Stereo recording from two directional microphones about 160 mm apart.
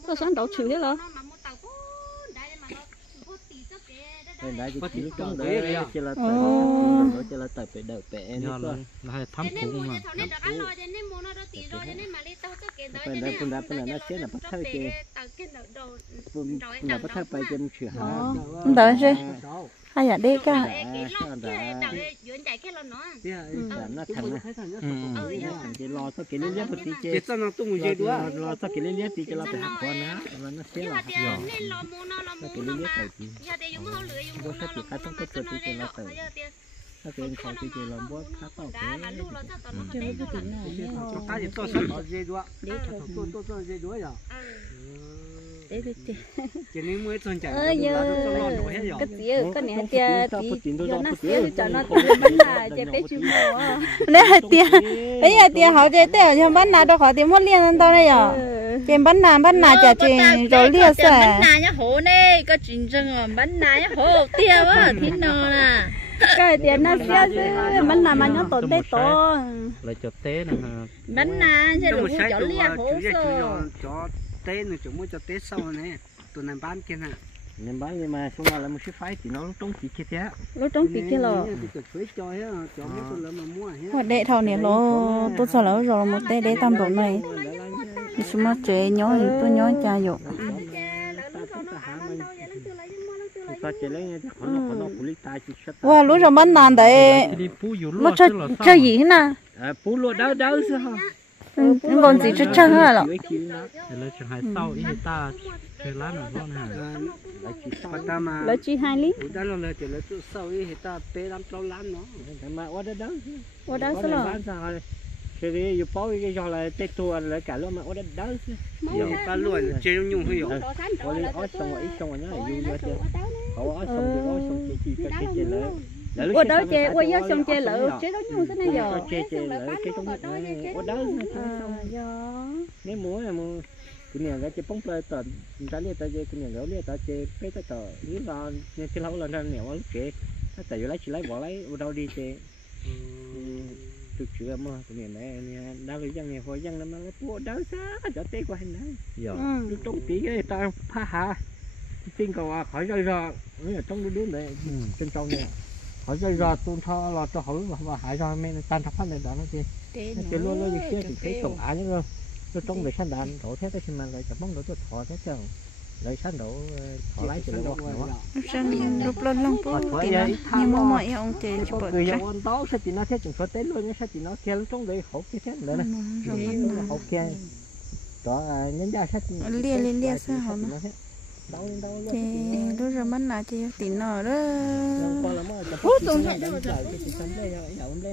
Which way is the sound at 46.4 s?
10° left (ahead or behind).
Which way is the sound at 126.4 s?
20° left (ahead or behind).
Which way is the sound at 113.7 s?
35° left (ahead or behind).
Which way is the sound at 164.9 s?
45° left (ahead or behind).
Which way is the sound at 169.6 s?
25° left (ahead or behind).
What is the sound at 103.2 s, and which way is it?
Speech, 15° left (ahead or behind).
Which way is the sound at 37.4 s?
5° left (ahead or behind).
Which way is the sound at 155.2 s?
90° right.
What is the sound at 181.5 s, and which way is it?
Speech, 50° left (ahead or behind).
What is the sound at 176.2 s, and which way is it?
Speech, 5° right (ahead or behind).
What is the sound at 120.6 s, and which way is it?
Speech, 40° left (ahead or behind).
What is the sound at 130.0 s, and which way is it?
Speech, 40° left (ahead or behind).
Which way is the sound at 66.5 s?
15° left (ahead or behind).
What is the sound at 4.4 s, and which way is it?
Speech, 15° left (ahead or behind).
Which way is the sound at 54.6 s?
35° right (ahead or behind).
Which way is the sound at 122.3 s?
35° left (ahead or behind).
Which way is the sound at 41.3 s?
15° right (ahead or behind).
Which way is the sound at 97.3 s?
5° right (ahead or behind).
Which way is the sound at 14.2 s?
5° left (ahead or behind).